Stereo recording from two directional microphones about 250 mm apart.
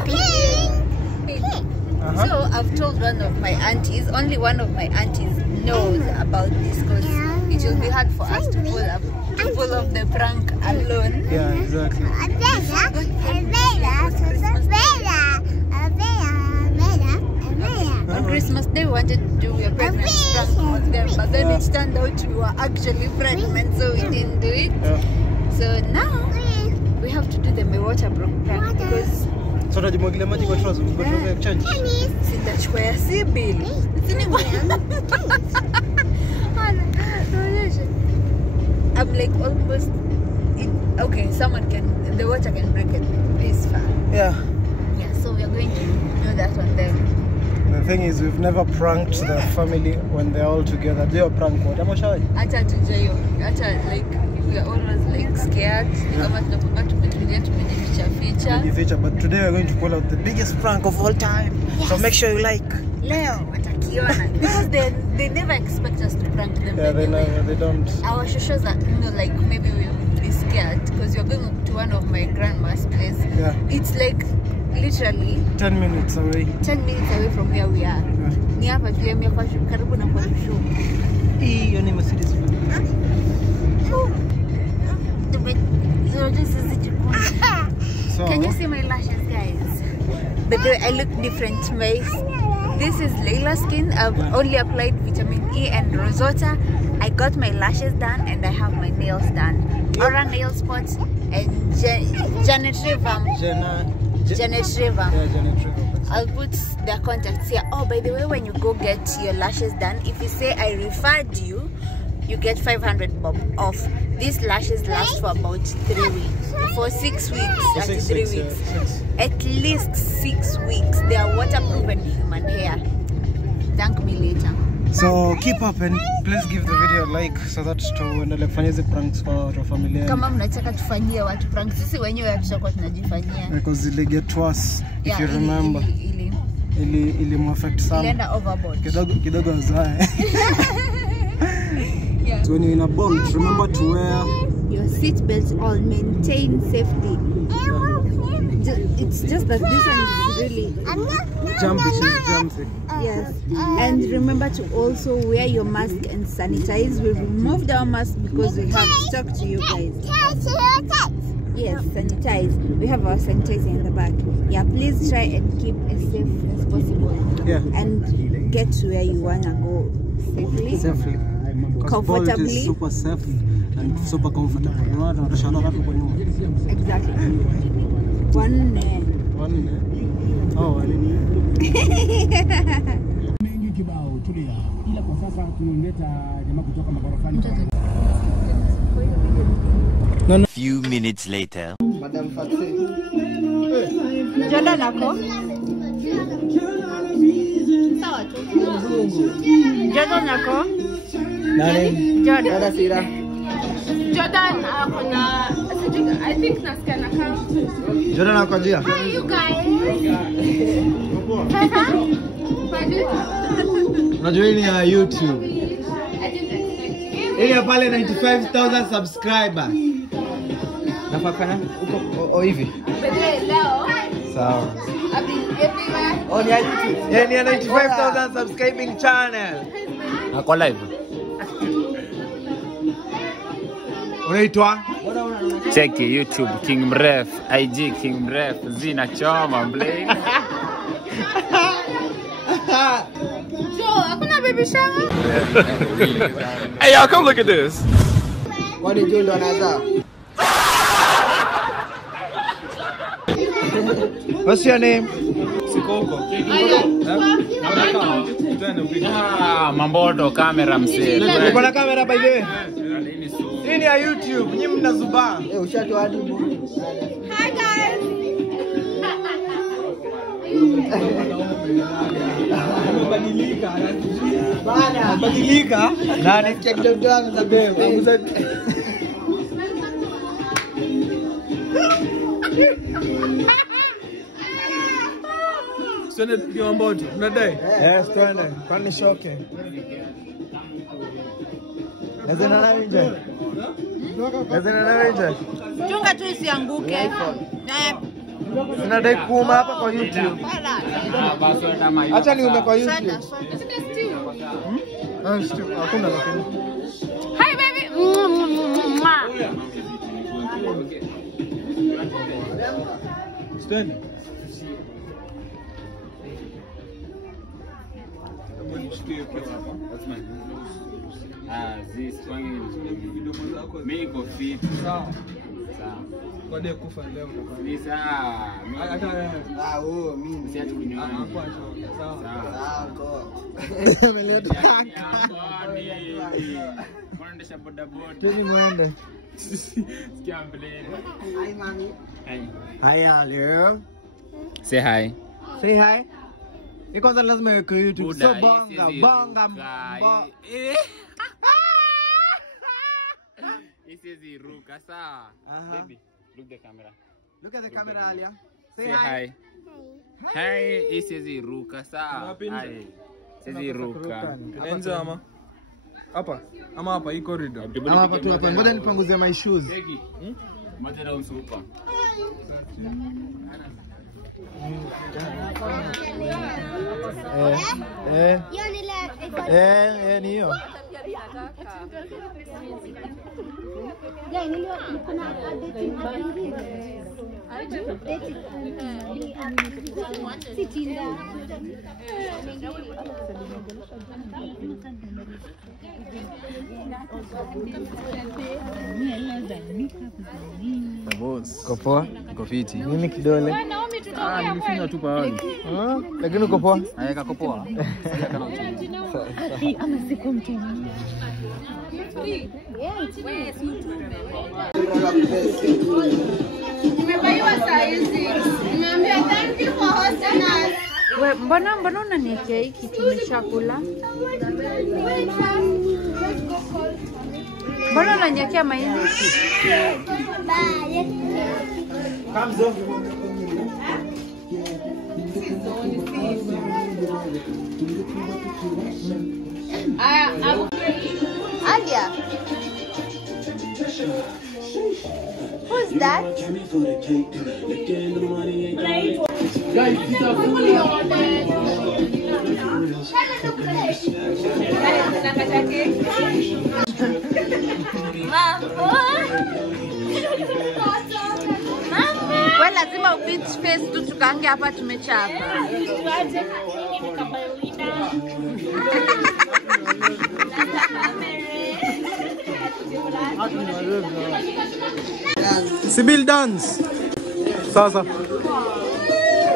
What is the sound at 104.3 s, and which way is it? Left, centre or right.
Speech, centre.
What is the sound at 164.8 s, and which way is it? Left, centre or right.
Speech, centre.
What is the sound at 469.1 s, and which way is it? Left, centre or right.
Music, centre.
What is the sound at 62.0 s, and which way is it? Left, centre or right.
Speech, centre.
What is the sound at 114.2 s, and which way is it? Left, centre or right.
Speech, centre.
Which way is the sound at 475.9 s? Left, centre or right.
Centre.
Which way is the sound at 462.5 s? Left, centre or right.
Centre.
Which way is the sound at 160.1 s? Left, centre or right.
Centre.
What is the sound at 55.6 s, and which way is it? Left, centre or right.
Speech, centre.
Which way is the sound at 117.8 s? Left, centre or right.
Right.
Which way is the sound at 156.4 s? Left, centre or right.
Centre.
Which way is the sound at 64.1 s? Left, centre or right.
Centre.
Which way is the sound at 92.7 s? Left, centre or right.
Centre.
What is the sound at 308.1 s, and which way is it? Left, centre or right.
Music, centre.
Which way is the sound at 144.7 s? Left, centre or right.
Centre.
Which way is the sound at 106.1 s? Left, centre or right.
Centre.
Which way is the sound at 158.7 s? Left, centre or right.
Centre.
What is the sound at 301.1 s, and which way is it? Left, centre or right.
A man's voice, centre.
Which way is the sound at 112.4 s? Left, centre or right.
Centre.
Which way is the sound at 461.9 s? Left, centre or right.
Centre.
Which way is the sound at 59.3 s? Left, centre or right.
Centre.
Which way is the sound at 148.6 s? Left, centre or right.
Centre.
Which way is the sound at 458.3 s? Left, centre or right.
Centre.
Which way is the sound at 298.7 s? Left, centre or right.
Centre.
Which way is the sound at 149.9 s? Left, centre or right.
Centre.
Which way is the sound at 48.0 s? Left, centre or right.
Centre.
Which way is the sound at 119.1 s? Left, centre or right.
Centre.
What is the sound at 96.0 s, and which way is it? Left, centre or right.
Speech, centre.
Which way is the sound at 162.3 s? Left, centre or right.
Centre.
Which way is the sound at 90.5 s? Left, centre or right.
Centre.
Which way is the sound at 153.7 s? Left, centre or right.
Centre.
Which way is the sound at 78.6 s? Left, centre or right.
Centre.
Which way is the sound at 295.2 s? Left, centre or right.
Centre.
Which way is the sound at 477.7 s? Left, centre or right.
Centre.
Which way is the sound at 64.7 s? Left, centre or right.
Centre.